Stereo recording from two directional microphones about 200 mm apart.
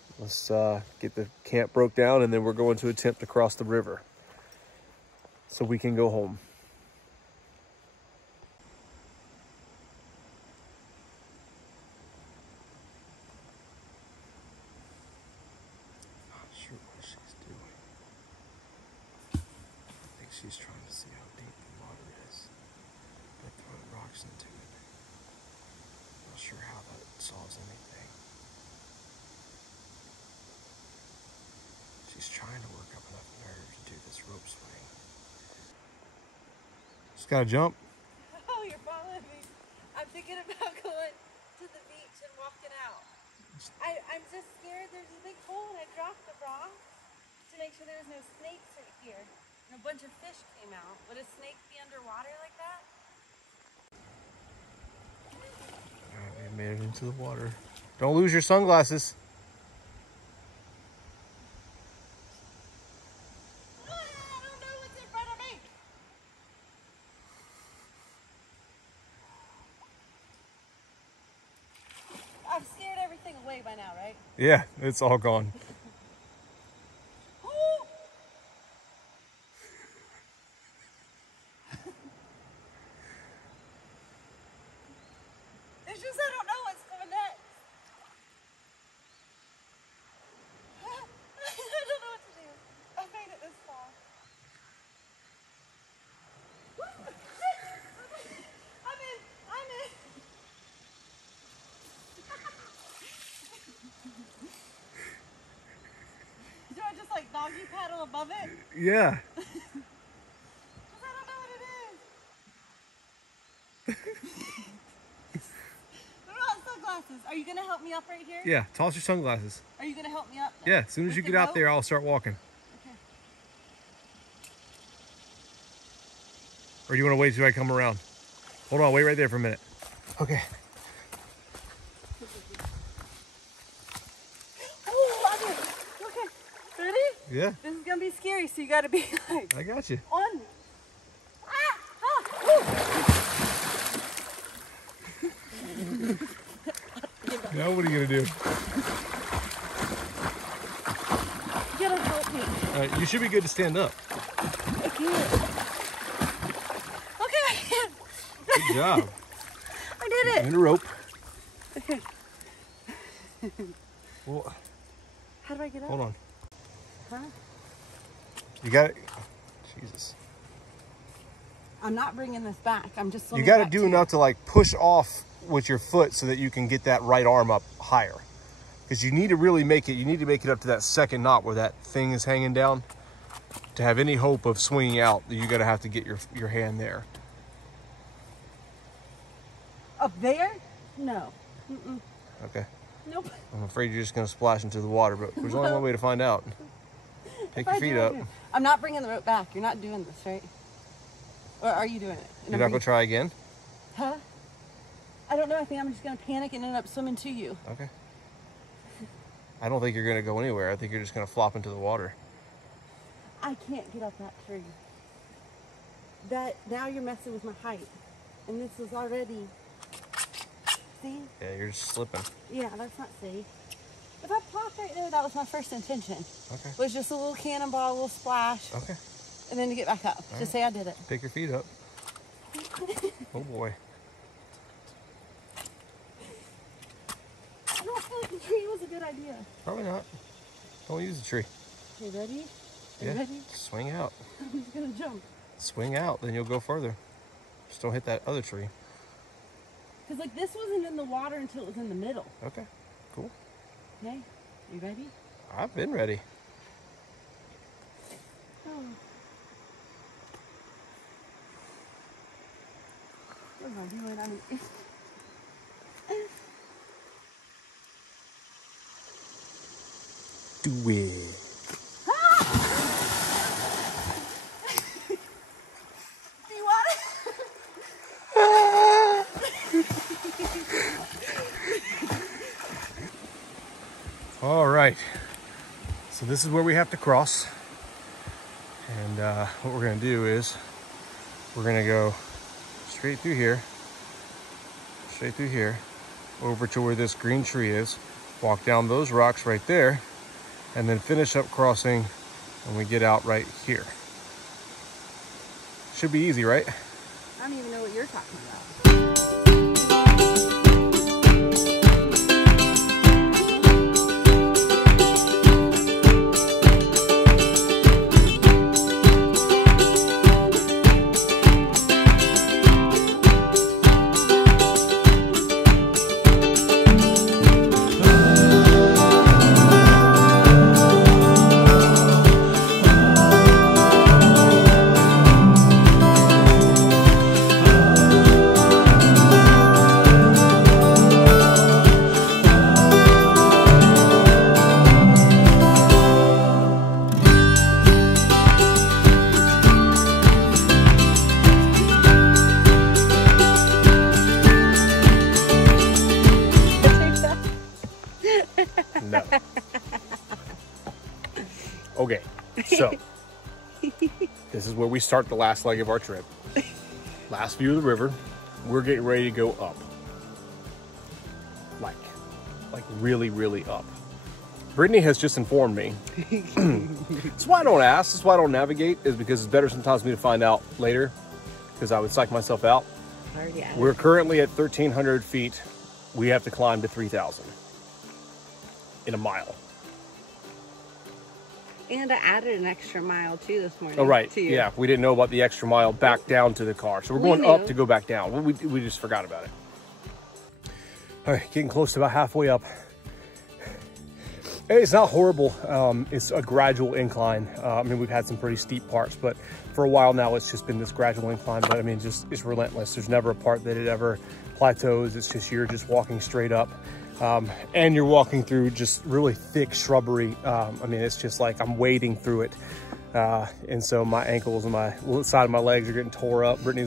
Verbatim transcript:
Let's uh, get the camp broke down, and then we're going to attempt to cross the river so we can go home. Not sure what she's doing. I think she's trying to see how deep the water is by throwing rocks into it. Not sure how that solves anything. She's trying to work up enough nerve to do this rope swing. Just gotta jump. Oh, you're following me. I'm thinking about going to the beach and walking out. I, I'm just scared there's a big hole and I dropped the rock to make sure there's no snakes right here. And a bunch of fish came out. Would a snake be underwater like that? Alright, we made it into the water. Don't lose your sunglasses. I've scared everything away by now, right? Yeah, it's all gone. It's just I don't know what's coming next. I don't know what to do. I made it this far. I'm in. I'm in. Do I just like doggy paddle above it? Yeah. Because I don't know what it is. What about sunglasses? Are you going to help me up right here? Yeah, toss your sunglasses. Are you going to help me up? Yeah, as soon as you get out there, I'll start walking. Okay. Or do you want to wait till I come around? Hold on, wait right there for a minute. Okay. Yeah. This is gonna be scary, so you gotta be like. I got you. On me. Ah! Ah! Now what are you gonna do? You gotta help me. All right, you should be good to stand up. I can't. Okay, I can. Good job. I did it. And a rope. Okay. Well, how do I get up? Hold on. Huh? You got it. Jesus. I'm not bringing this back. I'm just. You got to do enough to like push off with your foot so that you can get that right arm up higher. Because you need to really make it. You need to make it up to that second knot where that thing is hanging down. To have any hope of swinging out, you got to have to get your your hand there. Up there? No. Mm-mm. Okay. Nope. I'm afraid you're just going to splash into the water, but there's only one way to find out. Take your feet up. I'm not bringing the rope back. You're not doing this, right? Or are you doing it? You're not going to try again? Huh? I don't know. I think I'm just going to panic and end up swimming to you. Okay. I don't think you're going to go anywhere. I think you're just going to flop into the water. I can't get up that tree. that now you're messing with my height. And this is already, see? Yeah, you're just slipping. Yeah, that's not safe. If I plopped right there, that was my first intention. Okay. It was just a little cannonball, a little splash. Okay. And then to get back up. All just right. Say I did it. Pick your feet up. Oh boy. I don't feel like the tree was a good idea. Probably not. Don't use the tree. Okay, ready? You yeah. Ready? Swing out. I'm just gonna jump. Swing out, then you'll go further. Just don't hit that other tree. Because like this wasn't in the water until it was in the middle. Okay, cool. Okay, you ready? I've been ready. Oh. What am I doing? I mean, do it. All right, so this is where we have to cross, and uh, what we're gonna do is we're gonna go straight through here, straight through here, over to where this green tree is, walk down those rocks right there, and then finish up crossing when we get out right here. Should be easy, right? I don't even know what you're talking about. No. Okay, so this is where we start the last leg of our trip. Last view of the river. We're getting ready to go up. Like, like really, really up. Brittany has just informed me. That's why I don't ask. That's why I don't navigate. Is because it's better sometimes for me to find out later, because I would psych myself out. Yeah. We're currently at thirteen hundred feet. We have to climb to three thousand. In a mile. And I added an extra mile too this morning. Oh, right. To yeah, we didn't know about the extra mile back down to the car. So we're going we up to go back down. We, we just forgot about it. All right, getting close to about halfway up. It's not horrible. Um, it's a gradual incline. Uh, I mean, we've had some pretty steep parts, but for a while now, it's just been this gradual incline. But I mean, just it's relentless. There's never a part that it ever plateaus. It's just, you're just walking straight up. Um, and you're walking through just really thick shrubbery. Um, I mean, it's just like I'm wading through it. Uh, and so my ankles and my side of my legs are getting tore up. Brittany's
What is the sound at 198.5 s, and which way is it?
Speech, centre (ahead or behind).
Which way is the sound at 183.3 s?
Centre (ahead or behind).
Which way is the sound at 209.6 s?
20° left (ahead or behind).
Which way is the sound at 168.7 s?
20° left (ahead or behind).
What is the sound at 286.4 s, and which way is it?
Speech, 25° left (ahead or behind).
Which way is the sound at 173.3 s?
15° left (ahead or behind).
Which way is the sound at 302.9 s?
20° left (ahead or behind).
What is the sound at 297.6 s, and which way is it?
Speech, 20° left (ahead or behind).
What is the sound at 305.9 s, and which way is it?
Speech, 20° left (ahead or behind).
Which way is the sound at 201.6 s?
Centre (ahead or behind).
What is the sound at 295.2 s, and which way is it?
Speech, 15° left (ahead or behind).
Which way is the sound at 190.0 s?
Centre (ahead or behind).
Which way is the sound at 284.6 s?
20° left (ahead or behind).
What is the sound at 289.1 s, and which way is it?
Speech, 15° left (ahead or behind).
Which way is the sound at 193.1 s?
Centre (ahead or behind).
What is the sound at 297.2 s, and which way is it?
Speech, centre (ahead or behind).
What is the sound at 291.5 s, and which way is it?
Speech, 15° left (ahead or behind).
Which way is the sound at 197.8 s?
20° left (ahead or behind).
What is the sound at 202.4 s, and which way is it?
Speech, 20° left (ahead or behind).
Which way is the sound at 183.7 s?
20° left (ahead or behind).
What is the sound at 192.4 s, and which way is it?
Speech, 20° left (ahead or behind).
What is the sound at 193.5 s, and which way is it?
Speech, 20° left (ahead or behind).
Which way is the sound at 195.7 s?
20° left (ahead or behind).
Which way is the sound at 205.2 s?
Centre (ahead or behind).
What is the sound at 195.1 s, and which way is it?
Speech, 5° left (ahead or behind).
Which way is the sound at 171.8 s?
Centre (ahead or behind).